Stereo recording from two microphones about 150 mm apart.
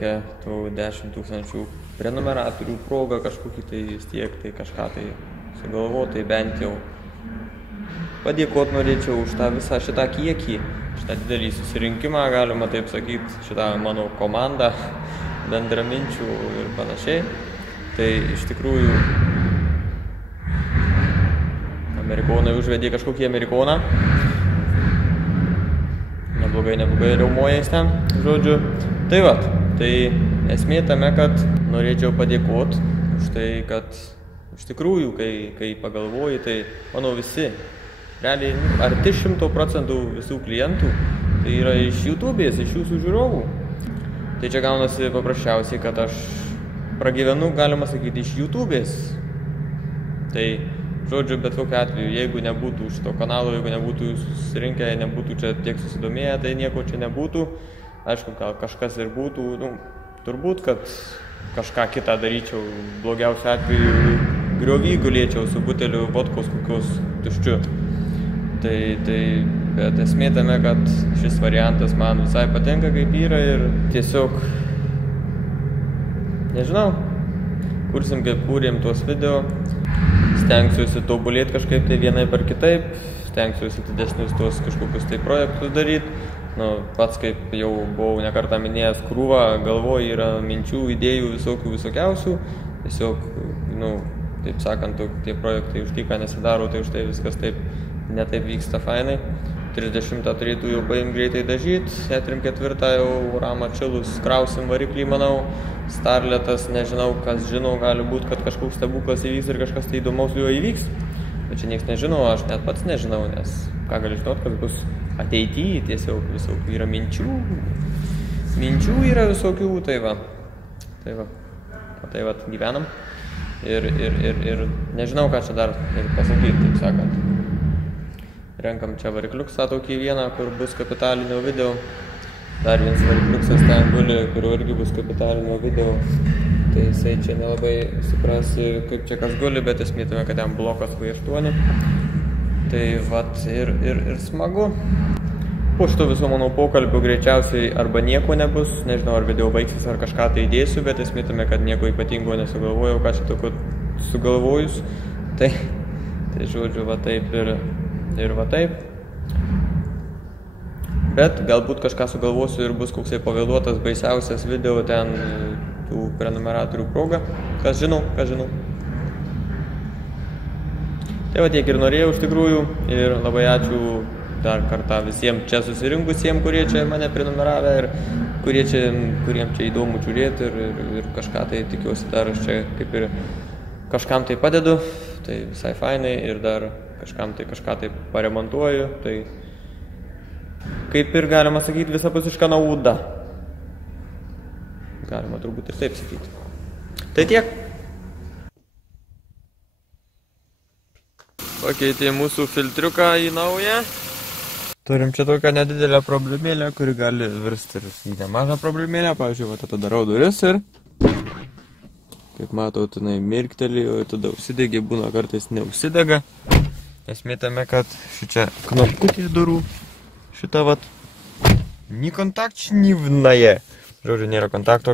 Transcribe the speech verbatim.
tų dešimt tūkstančių prenumeratorių progą kažkokį tai vis tiek tai kažką tai sugalvoti, tai bent jau padėkoti norėčiau už tą visą šitą kiekį, šitą didelį susirinkimą, galima taip sakyti, šitą mano komandą, bendraminčių ir panašiai. Tai iš tikrųjų amerikonai užvedė kažkokį amerikoną. Neblogai, neblogai riaumojais ten, žodžiu. Tai vat, tai esmė tame, kad norėčiau padėkoti už tai, kad iš tikrųjų, kai, kai pagalvoji, tai manau visi, realiai arti šimto procentų visų klientų, tai yra iš YouTube'ės, iš jūsų žiūrovų. Tai čia gaunasi paprasčiausiai, kad aš pragyvenu, galima sakyti, iš YouTube'ės. Tai, žodžiu, bet kokiu atveju, jeigu nebūtų šito kanalo, jeigu nebūtų susirinkę, nebūtų čia tiek susidomėję, tai nieko čia nebūtų. Aišku, gal kažkas ir būtų, nu, turbūt, kad kažką kitą daryčiau, blogiausiu atveju griovy gulėčiau su buteliu vodkos kokios tuščiu. Tai, tai, bet esmė tame, kad šis variantas man visai patinka kaip yra ir tiesiog, nežinau, kursim kaip kūrėm tuos video, stengsiuosi tobulėti kažkaip tai vienai per kitaip, stengsiuosi didesnius tuos kažkokius tai projektus daryti. Nu, pats kaip jau buvau nekartą minėjęs, krūva, galvoje yra minčių, idėjų visokių visokiausių. Tiesiog, nu, taip sakant, tie projektai už dyką nesidaro, tai už tai viskas taip, netaip vyksta fainai. trisdešimtą turėtų jau paim greitai dažyti, E trim ketvirtą jau ramą čilus krausim variklį, manau. Starletas, nežinau, kas žino, gali būti, kad kažkoks stebuklas įvyks ir kažkas tai įdomaus jo įvyks. Bet čia niekas nežino, aš net pats nežinau, nes ką gali žinot, kas bus ateityje, tiesiog visokių yra minčių, minčių yra visokių, tai va, tai va, tai va, gyvenam ir, ir, ir, ir nežinau, ką čia dar pasakyti, taip sakant. Renkam čia varikliuksą tokį vieną, kur bus kapitalinio video, dar vienas varikliuksas ten guli, kurio irgi bus kapitalinio video, tai jisai čia nelabai suprasi, kaip čia kas guli, bet esmė tame, kad ten blokas V aštuoni. Tai vat ir, ir, ir smagu. Po šito viso mano pokalbio greičiausiai arba nieko nebus, nežinau, ar video baigsis, ar kažką tai įdėsiu, bet esmė tame, kad nieko ypatingo nesugalvojau, ką šitoko sugalvojus. Tai, tai žodžiu, va taip ir, ir va taip. Bet galbūt kažką sugalvosiu ir bus koksai pavėluotas baisiausias video ten tų prenumeratorių proga. Kas žinau, kas žinau. Tai va tiek ir norėjau iš tikrųjų ir labai ačiū dar kartą visiems čia susirinkusiems, kurie čia mane prenumeravę ir kurie čia, kuriems čia įdomu žiūrėti ir, ir, ir kažką tai tikiuosi dar aš čia kaip ir kažkam tai padedu, tai visai fainai ir dar kažkam tai kažką tai paremontuoju, tai kaip ir galima sakyti visapusiška nauda. Galima turbūt ir taip sakyti. Tai tiek. Pakeitė mūsų filtriuką į naują. Turim čia tokią nedidelę problemėlę, kuri gali virsti ir į nemažą problemėlę. Pavyzdžiui, va, tada darau duris ir, kaip matau, tenai mirktelėjo, tada užsidegė, būna kartais neužsidega. Esmė tame, kad šičia knopkutė durų, šita vat, nekontaktšnyvnaje. Žodžiu, nėra kontakto.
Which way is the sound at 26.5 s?
Centre (ahead or behind).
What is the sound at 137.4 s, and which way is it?
Speech, 60° left (ahead or behind).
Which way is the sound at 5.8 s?
Centre (ahead or behind).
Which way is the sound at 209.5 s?
5° left (ahead or behind).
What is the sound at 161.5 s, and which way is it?
A man's voice, 5° left (ahead or behind).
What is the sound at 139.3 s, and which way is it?
Speech, 10° left (ahead or behind).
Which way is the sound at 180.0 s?
10° left (ahead or behind).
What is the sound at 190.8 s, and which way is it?
Speech, 10° left (ahead or behind).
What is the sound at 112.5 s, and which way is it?
Speech, centre (ahead or behind).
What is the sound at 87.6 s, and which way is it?
Speech, 5° left (ahead or behind).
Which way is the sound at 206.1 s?
15° right (ahead or behind).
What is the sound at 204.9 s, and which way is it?
Speech, 15° left (ahead or behind).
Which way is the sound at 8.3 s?
5° left (ahead or behind).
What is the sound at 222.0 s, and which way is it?
Speech, 5° left (ahead or behind).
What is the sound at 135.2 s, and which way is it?
Speech, 60° left (ahead or behind).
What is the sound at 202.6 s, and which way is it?
Speech, 5° left (ahead or behind).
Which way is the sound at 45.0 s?
10° left (ahead or behind).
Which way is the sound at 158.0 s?
10° left (ahead or behind).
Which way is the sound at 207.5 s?
15° left (ahead or behind).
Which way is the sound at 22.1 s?
Centre (ahead or behind).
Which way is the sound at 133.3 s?
25° left (ahead or behind).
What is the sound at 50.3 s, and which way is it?
A man's voice, 5° left (ahead or behind).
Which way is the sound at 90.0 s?
10° left (ahead or behind).